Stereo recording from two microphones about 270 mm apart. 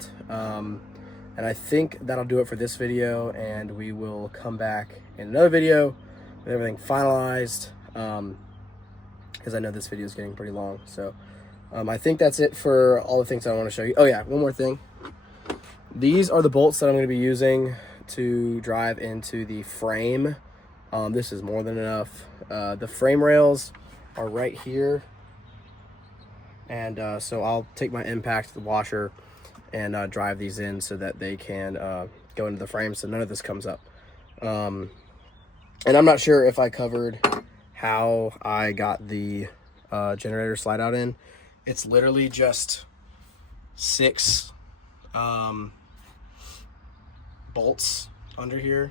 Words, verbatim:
left. Um, and I think that'll do it for this video, and we will come back in another video with everything finalized, um, because I know this video is getting pretty long. So um, I think that's it for all the things I want to show you. Oh yeah, one more thing. These are the bolts that I'm going to be using to drive into the frame. Um, this is more than enough. Uh, the frame rails are right here, and uh, so I'll take my impact, the washer, and uh, drive these in so that they can uh, go into the frame, so none of this comes up. Um, and I'm not sure if I covered how I got the uh, generator slide out in. It's literally just six um, bolts under here.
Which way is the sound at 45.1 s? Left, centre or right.
Left.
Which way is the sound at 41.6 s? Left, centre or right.
Left.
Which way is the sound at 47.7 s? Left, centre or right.
Left.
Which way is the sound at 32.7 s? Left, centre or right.
Centre.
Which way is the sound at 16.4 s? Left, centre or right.
Centre.